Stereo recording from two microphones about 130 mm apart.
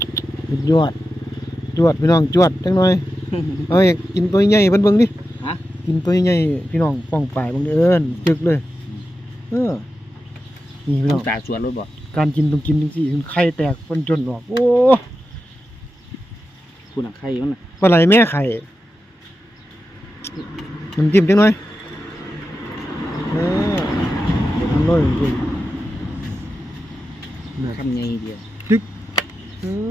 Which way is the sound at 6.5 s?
10° left (ahead or behind).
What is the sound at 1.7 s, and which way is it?
Speech, 25° left (ahead or behind).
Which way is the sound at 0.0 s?
20° left (ahead or behind).